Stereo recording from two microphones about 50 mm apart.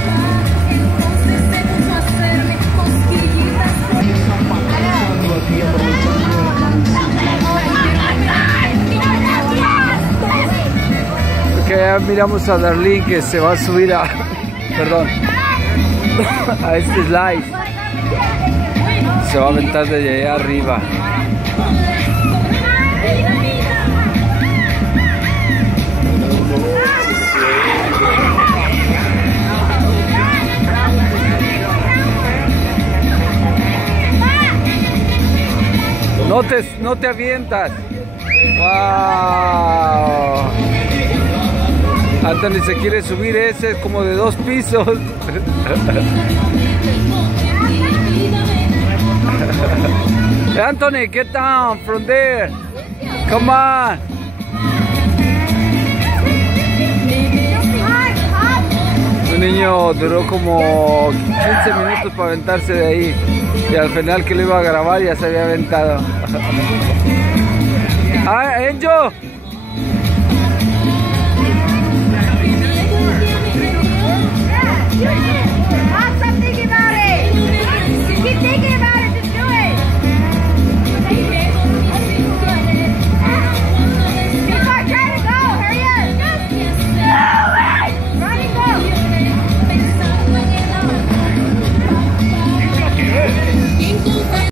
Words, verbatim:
Ya miramos a Darlene que se va a subir a perdón a este slide, se va a aventar desde allá arriba. No te, no te avientas. Wow. Anthony se quiere subir, ese es como de dos pisos. Anthony, get down from there. Come on. Un niño duró como quince minutos para aventarse de ahí. Y al final que lo iba a grabar ya se había aventado. Ah, Angel. Stop thinking about it. Keep thinking about it. Just do it. Keep on trying to go. Hurry up. Do it. Run and go.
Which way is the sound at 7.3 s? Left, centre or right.
Centre.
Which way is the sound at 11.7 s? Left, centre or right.
Right.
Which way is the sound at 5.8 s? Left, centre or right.
Centre.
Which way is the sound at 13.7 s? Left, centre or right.
Centre.